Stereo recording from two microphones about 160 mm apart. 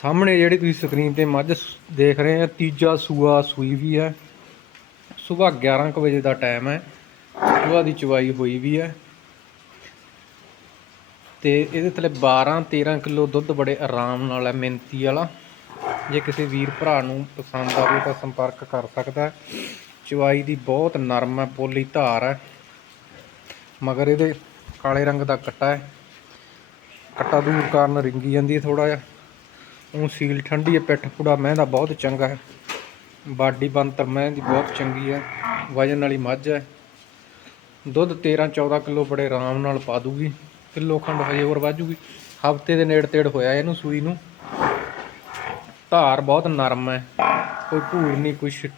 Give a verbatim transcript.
ਸਾਹਮਣੇ ਜਿਹੜੀ ਤੁਸੀਂ ਸਕਰੀਨ ਤੇ ਮੱਝ ਦੇਖ ਰਹੇ ਆ ਤੀਜਾ ਸੂਆ ਸੂਈ ਵੀ ਹੈ। ਸੁਬਾਹ ਗਿਆਰਾਂ ਕੁ ਵਜੇ ਦਾ ਟਾਈਮ ਹੈ। ਸੁਬਾਹ ਦੀ ਚਵਾਈ ਹੋਈ ਵੀ ਹੈ ਤੇ ਇਹਦੇ ਥੱਲੇ ਬਾਰਾਂ ਤੇਰਾਂ ਕਿਲੋ ਦੁੱਧ ਬੜੇ ਆਰਾਮ ਨਾਲ ਹੈ ਮਿਹਨਤੀ ਵਾਲਾ। ਜੇ ਕਿਸੇ ਵੀਰ ਭਰਾ ਨੂੰ ਪਸੰਦ ਆਵੇ ਤਾਂ ਸੰਪਰਕ ਕਰ ਸਕਦਾ। ਚਵਾਈ ਦੀ ਬਹੁਤ ਨਰਮ ਹੈ, ਪੋਲੀ ਧਾਰ ਹੈ, ਮਗਰ ਇਹਦੇ ਕਾਲੇ ਰੰਗ ਦਾ ਕੱਟਾ ਹੈ। ਕੱਟਾ ਦੂਰ ਕਾਰਨ ਰਿੰਗੀ ਜਾਂਦੀ ਹੈ ਥੋੜ੍ਹਾ ਜਿਹਾ। ਉਹ ਸੀਲ ਠੰਡੀ ਹੈ, ਪਿੱਠ ਪੂੜਾ ਮੈਂ ਦਾ ਬਹੁਤ ਚੰਗਾ ਹੈ, ਬਾਡੀ ਬਣਤਰ ਮੈਂ ਦੀ ਬਹੁਤ ਚੰਗੀ ਹੈ, ਵਜਨ ਵਾਲੀ ਮੱਝ ਹੈ। ਦੁੱਧ ਤੇਰਾਂ ਚੌਦਾਂ ਕਿਲੋ ਬੜੇ ਆਰਾਮ ਨਾਲ ਪਾ ਦੂਗੀ। ਕਿਲੋ ਖੰਡ ਹਜੇ ਹੋਰ ਵਾਜੂਗੀ। ਹਫ਼ਤੇ ਦੇ ਨੇੜੇ ਤੇੜ ਹੋਇਆ ਇਹਨੂੰ ਸੂਈ ਨੂੰ। ਧਾਰ ਬਹੁਤ ਨਰਮ ਹੈ, ਕੋਈ ਭੂਰ ਨਹੀਂ, ਕੋਈ ਛਿੱਟਾ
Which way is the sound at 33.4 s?
10° left (ahead or behind).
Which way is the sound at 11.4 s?
10° left (ahead or behind).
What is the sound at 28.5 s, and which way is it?
Speech, 10° left (ahead or behind).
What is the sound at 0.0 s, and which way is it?
Speech, 10° left (ahead or behind).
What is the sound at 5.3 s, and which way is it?
Speech, 10° left (ahead or behind).